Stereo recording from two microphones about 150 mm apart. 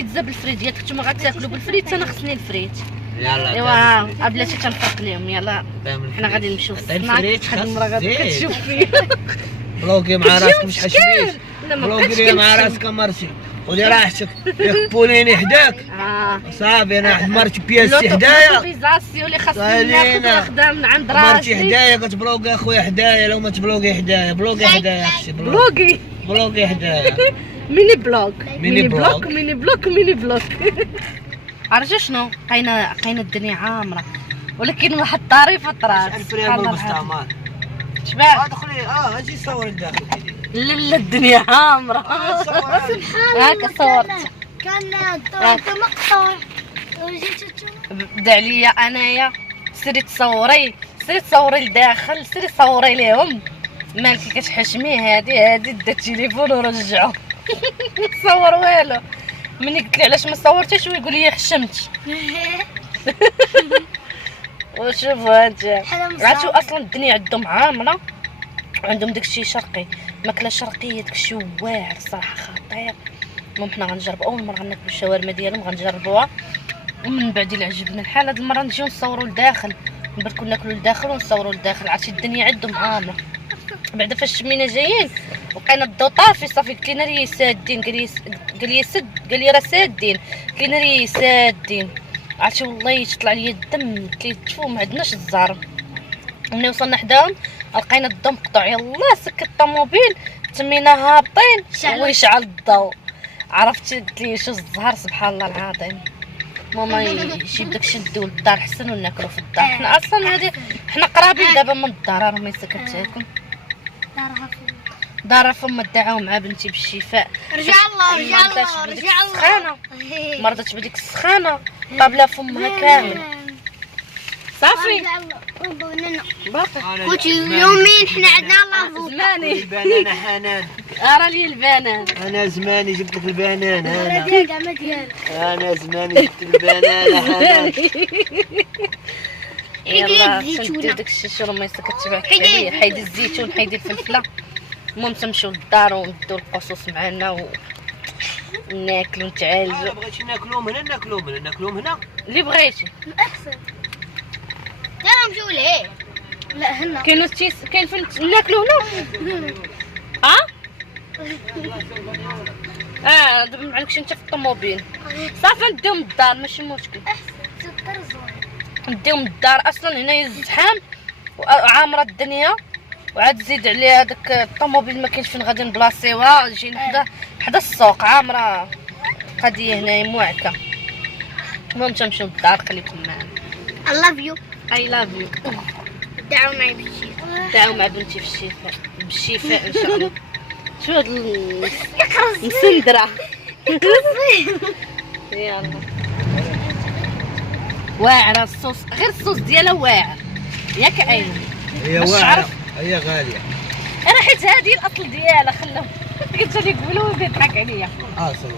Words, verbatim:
بيتزا بالفريت، نتوما غتاكلوا بالفريت انا خصني الفريت. يلا ايوا بلاتي تنفرق لهم. يلا حنا غادي نمشيو للسناك. هاد المره غادي كتشوف فيا بلوكي مع راسك مش حشميش. بلوكي مع راسك مرسي ودي راحتك. يخبونيني حداك اه صافي. انا حمرت بياسي حدايا لوكاليزاسيون اللي خاصني ناخذ خدام من عند راسي. مرتي حدايا كتبلوكي اخويا حدايا. لو ما تبلوكي حدايا بلوكي حدايا اختي بلوكي بلوكي حدايا. ميني بلوك ميني بلوك ميني بلوك ميني بلوك. عرفتي شنو بقينا بقينا الدنيا عامره ولكن واحد الطريفه طرات. سبحان الله شباب ادخلي اه اجي صور الداخل. لا لا الدنيا عامره. سبحان الله هاك صورت كان الطريق مقطوع وجيتو بدا عليا انايا سيري تصوري سيري تصوري لداخل سيري صوري ليهم. مالكي كتحشمي هادي هادي دا التليفون ورجعو. نصور والو. ملي قلت لي علاش ما صورتيش ويقول لي حشمت. وشوفوا هاد عرفتو اصلا الدنيا عندهم عامره. عندهم داكشي شرقي ماكله شرقيه داكشي واعر صراحه خطير. المهم حنا غنجرب اول مره غناكلو الشاورما ديالهم غنجربوها ومن بعد الا عجبنا الحال هاد المره نجيو نصوروا لداخل. نبركو ناكلو لداخل ونصوروا لداخل. عرفتي الدنيا عندهم عامره. بعدا فاش شمينا جايين وبقينا الضو طافي صافي قلت لنا راه سادين. قال لي قال لي سد قال لي راه سادين. قلت لنا راه سادين. عرفتي والله تطلع لي الدم. قلت لي تفو ما عندناش الزهر. ملي وصلنا حداهم لقينا الضو مقطوع. يلاه سكت الطوموبيل تمينا هابطين ويشعل الضو. عرفتي قلت لي شو الزهر سبحان الله العظيم. ماما يجيب داكشي نديو للدار حسن وناكلو في الدار. حنا اصلا هادي حنا قرابين دابا من الدار. راه ما يسكتها لكم دارها فم دارها فم. دعاو مع بنتي بالشفاء. رجع الله رجع الله رجع الله. مرضت بديك السخانه طابله فمها كامل صافي. باقي قلت يومين حنا عندنا الله زماني البنانه حنان. ارا لي البنان. انا زماني جبت لك البنان. انا كاع ما ديال انا زماني جبت البنانه حنان. يلا شدي داك الشيشه راه ما يسكتش معاك. حيدي حيدي الزيتون حيدي الفلفله. المهم تمشيو للدار ونديو القصوص معنا وناكلو نتعالجو. بغيتي ناكلوهم هنا ناكلوهم هنا ناكلوهم هنا اللي بغيتي احسن. لا نمشيو لهيه. لا هنا كاين التيس كاين فين ناكلو هنا. اه اه دابا ما عندكش انت في الطوموبيل صافي نديهم للدار ماشي مشكل. احسن سكر زوين نديهم للدار. اصلا هنايا الزحام وعامره الدنيا وعاد زيد عليها داك الطوموبيل ما كاينش فين غادي نبلاصيوها. جينا حدا حدا السوق عامره قضيه هنايا موعكه. المهم تمشيو للدار. خليكم معنا. I love you I love you. دعوا معي بالشفاء. دعوا مع بنتي في الشفاء بالشفاء ان شاء الله. شو هاد المسندره. يلا واعره الصوص غير الصوص ديالها واعر ياك ايمن. هي واعره هي غاليه. انا حيت هذه الاصل ديالها خلاهم قلت لي قبلوا ويضحك عليا. اه صافي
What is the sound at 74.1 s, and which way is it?
Speech, 30° left (ahead or behind).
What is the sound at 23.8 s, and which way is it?
Speech, 15° left (ahead or behind).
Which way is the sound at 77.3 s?
5° left (ahead or behind).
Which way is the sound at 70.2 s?
20° left (ahead or behind).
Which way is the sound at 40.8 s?
15° left (ahead or behind).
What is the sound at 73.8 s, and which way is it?
Speech, 15° left (ahead or behind).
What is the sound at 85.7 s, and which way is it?
Speech, 5° left (ahead or behind).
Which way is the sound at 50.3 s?
15° left (ahead or behind).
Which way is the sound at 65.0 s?
25° left (ahead or behind).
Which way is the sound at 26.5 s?
10° left (ahead or behind).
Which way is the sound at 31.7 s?
15° left (ahead or behind).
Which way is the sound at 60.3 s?
20° left (ahead or behind).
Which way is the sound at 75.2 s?
15° left (ahead or behind).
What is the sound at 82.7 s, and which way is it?
Speech, 15° left (ahead or behind).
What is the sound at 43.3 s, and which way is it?
A child's voice, 30° left (ahead or behind).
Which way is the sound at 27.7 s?
20° right (ahead or behind).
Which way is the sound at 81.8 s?
5° left (ahead or behind).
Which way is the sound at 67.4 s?
25° left (ahead or behind).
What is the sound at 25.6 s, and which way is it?
Speech, 20° right (ahead or behind).